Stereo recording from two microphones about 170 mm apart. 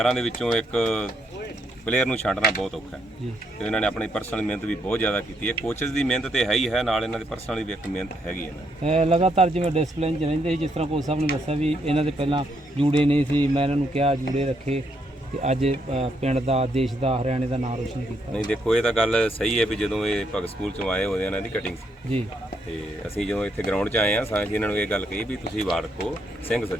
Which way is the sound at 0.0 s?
Centre (ahead or behind).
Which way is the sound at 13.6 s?
35° right (ahead or behind).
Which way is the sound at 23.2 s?
5° left (ahead or behind).